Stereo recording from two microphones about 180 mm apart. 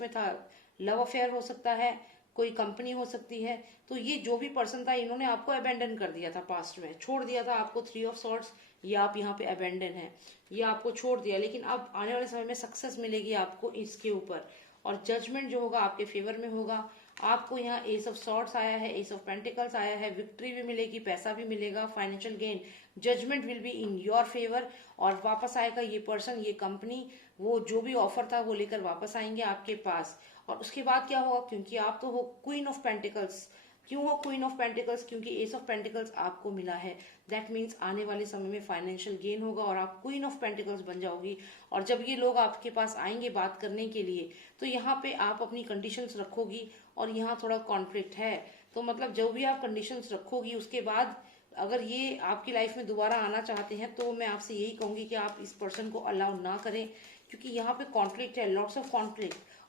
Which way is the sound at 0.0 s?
50° left (ahead or behind).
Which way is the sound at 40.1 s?
50° left (ahead or behind).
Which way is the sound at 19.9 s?
50° left (ahead or behind).